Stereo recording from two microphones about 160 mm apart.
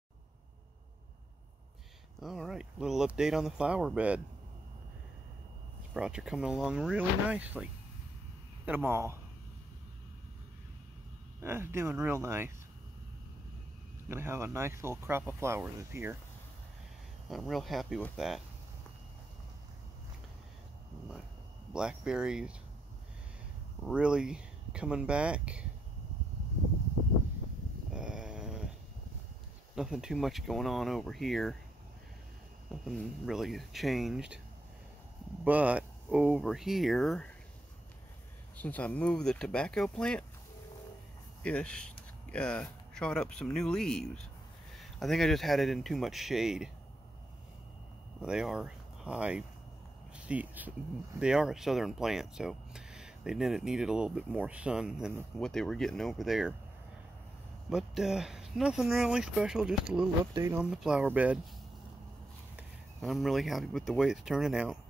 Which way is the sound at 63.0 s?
Centre (ahead or behind).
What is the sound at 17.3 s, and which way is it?
Speech, centre (ahead or behind).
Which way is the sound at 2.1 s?
Centre (ahead or behind).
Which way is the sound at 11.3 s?
15° right (ahead or behind).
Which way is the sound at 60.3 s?
20° right (ahead or behind).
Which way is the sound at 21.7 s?
5° right (ahead or behind).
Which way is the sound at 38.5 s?
10° left (ahead or behind).